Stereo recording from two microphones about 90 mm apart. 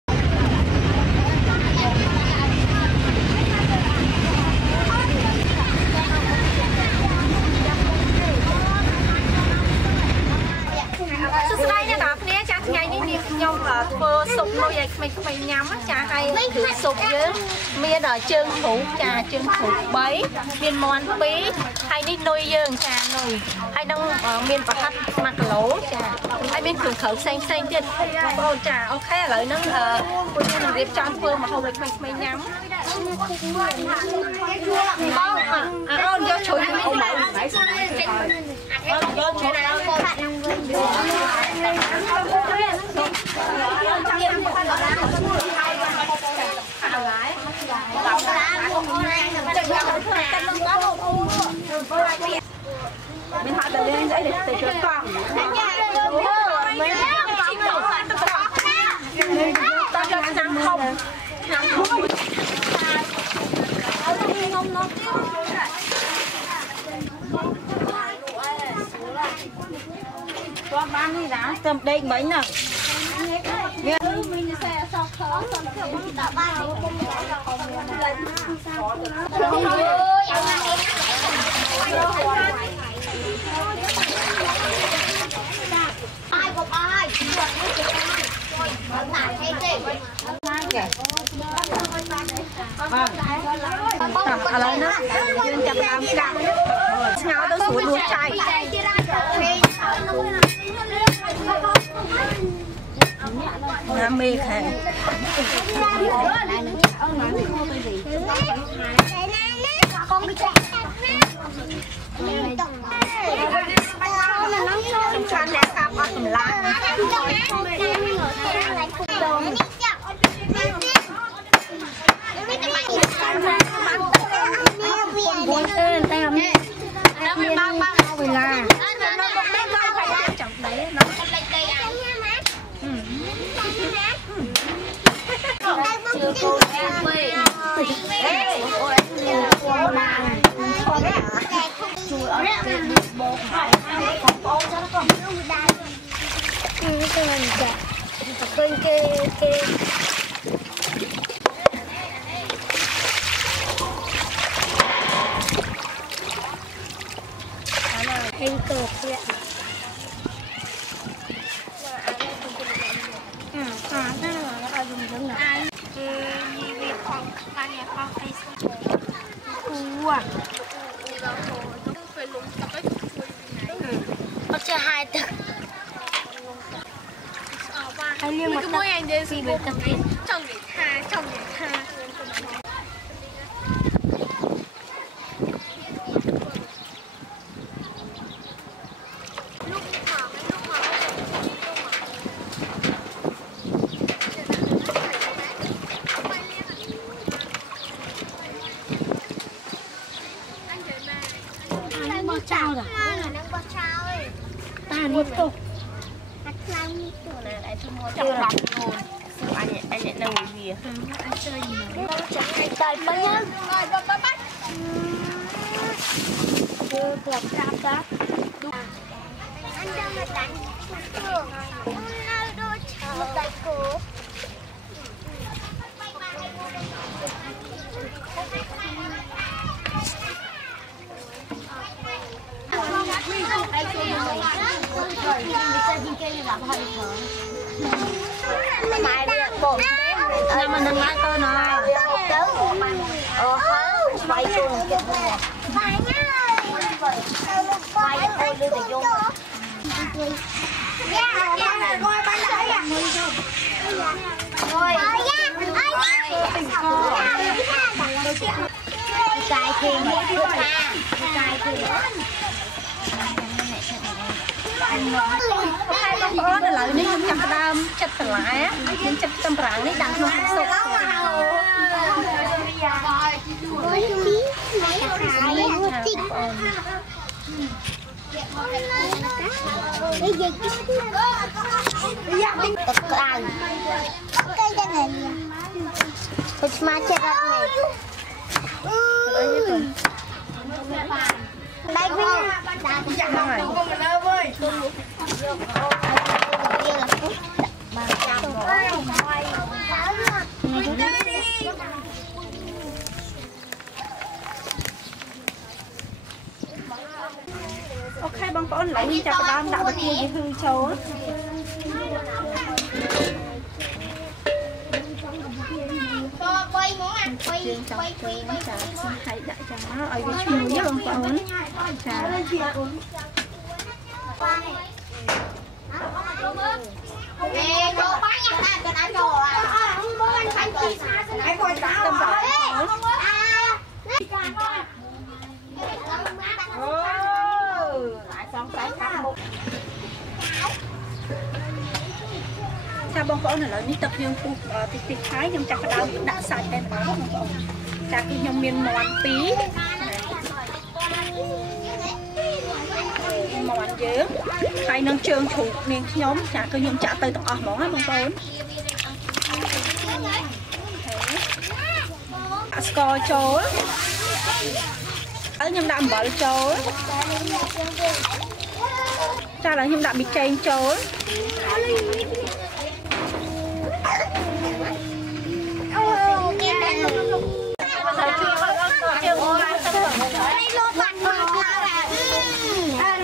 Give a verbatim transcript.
Phơ sụp lâu vậy mình mình nhắm trà hay thử sụp với miên ở chân thủ trà chân thủ bấy miên mòn bí hay đi nuôi dương trà nồi hay đông ở miên và hắt mặt lỗ trà hay miên thường khẩu xanh xanh tiền ô trà ok lại nó bây giờ mình đẹp tròn phơ mà không được mình mình nhắm bao à ơn do chuối không bảo mình họ tự lên đấy để cho con tao cho năm không năm không con bán đi đã tầm đây mấy nèอะไรนะยืนจับตามกันเงาตัวสวยดูใจน้ำเมฆค่ะสำคัญแล้วครับเอาสำลักบุญเอิญแต่ไม่ไม่บ้างบ้างเอาเวลาจับได้เนาะchưa cô em ơi ôi cô này chui ở cái bột này còn cô cho nó còn cái cái mình chặt cái cái cái hình cột vậy à à đó là nó dùng giống này như việc phòng ba nhà phòng Facebook cua nó chưa hai từ hai liên một tập gì về tập in trong để tha trong để tha Anh bao trao rồi. Anh bao trao ấy. Ta đi tổ. Anh làm đi tổ này lại cho một trăm bạc luôn. Anh nhận anh nhận đâu gì à? Anh chơi gì nữa? Anh chơi mấy nhá. Rồi rồi bye bye. Chưa một trăm đó. Anh cho mà đánh thường. Anh đôi một tay cổ. Mai đi bột nhưng mà đừng nói tôi nói ờ hết quay luôn cái này quay thôi đưa về vô rồi bay lại à rồi cài thuyền cài thuyền có cái lợi này không chặt đam chặt lại á nhưng chặt tâm trạng này đang không sốt Which match it up me? Đây với ok băng con lại đi chặt đam đạo kia với hương châu quay muốn ăn quay quay quay quay hãy đại cho nó ở cái chuối nhá băng con trà nè đồ bán nhá ta cho ăn đồ à không muốn ăn bánh chi xa xin hãy coi tao à xong cái khác một cha bông bông này là ní tập nhung phụ tịch tịch thái nhung chặt đào đã sạch đèn đó bông bông chặt cái nhung miên màu ăn tí màu ăn dế hay nâng trường chủ nên nhóm chặt cái nhung chặt tay tập ở món á bông bông score chó ở nhung đạm bỏ chó cha là nhung đạm bị chèn chó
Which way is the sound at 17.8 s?
10° left (ahead or behind).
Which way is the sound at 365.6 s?
10° left (ahead or behind).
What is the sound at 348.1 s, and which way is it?
A woman's voice, centre (ahead or behind).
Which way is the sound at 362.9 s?
10° left (ahead or behind).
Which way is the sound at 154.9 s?
25° left (ahead or behind).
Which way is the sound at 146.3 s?
Centre (ahead or behind).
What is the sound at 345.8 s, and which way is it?
Speech, 15° right (ahead or behind).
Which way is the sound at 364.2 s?
Centre (ahead or behind).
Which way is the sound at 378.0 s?
10° right (ahead or behind).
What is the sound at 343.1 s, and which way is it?
A woman's voice, 5° left (ahead or behind).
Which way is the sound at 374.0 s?
40° right (ahead or behind).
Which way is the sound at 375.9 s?
15° right (ahead or behind).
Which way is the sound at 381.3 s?
45° right (ahead or behind).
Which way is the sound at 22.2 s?
Centre (ahead or behind).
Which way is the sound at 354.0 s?
Centre (ahead or behind).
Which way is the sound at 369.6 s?
15° left (ahead or behind).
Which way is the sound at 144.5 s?
5° right (ahead or behind).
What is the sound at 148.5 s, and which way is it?
Speech, 40° left (ahead or behind).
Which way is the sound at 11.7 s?
5° left (ahead or behind).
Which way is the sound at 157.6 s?
Centre (ahead or behind).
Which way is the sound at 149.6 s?
5° right (ahead or behind).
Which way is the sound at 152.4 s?
5° left (ahead or behind).